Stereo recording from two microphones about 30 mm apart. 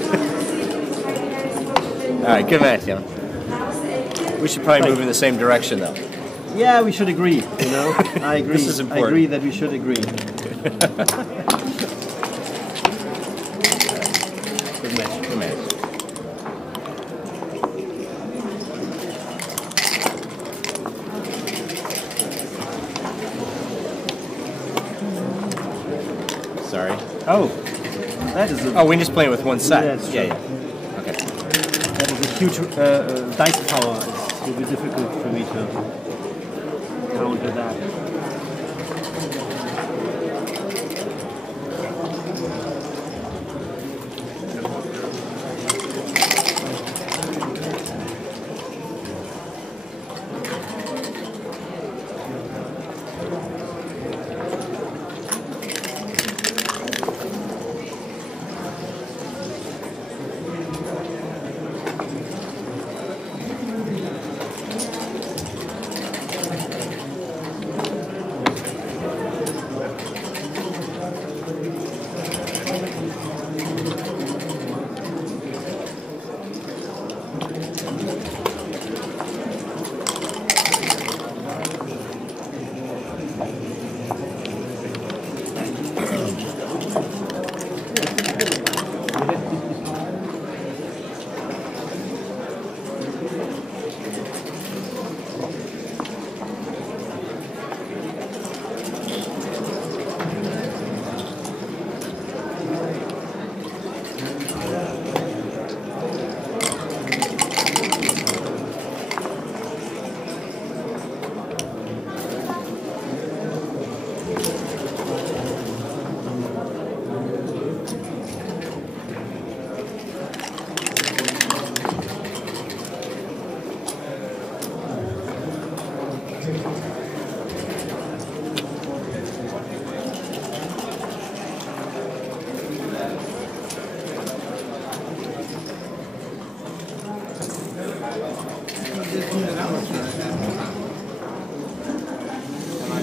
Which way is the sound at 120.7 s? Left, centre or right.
Centre.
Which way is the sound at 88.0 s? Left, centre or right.
Centre.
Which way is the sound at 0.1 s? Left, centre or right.
Centre.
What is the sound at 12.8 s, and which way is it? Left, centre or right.
Bird, centre.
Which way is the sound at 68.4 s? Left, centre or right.
Centre.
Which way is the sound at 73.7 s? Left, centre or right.
Right.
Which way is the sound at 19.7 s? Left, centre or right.
Right.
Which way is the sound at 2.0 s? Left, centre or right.
Centre.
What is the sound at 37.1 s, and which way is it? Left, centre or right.
A man's voice, centre.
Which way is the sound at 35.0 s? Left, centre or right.
Centre.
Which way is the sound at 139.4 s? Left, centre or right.
Right.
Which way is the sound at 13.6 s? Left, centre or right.
Centre.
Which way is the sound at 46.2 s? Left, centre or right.
Right.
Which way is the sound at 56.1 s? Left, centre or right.
Centre.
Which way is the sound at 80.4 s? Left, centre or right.
Right.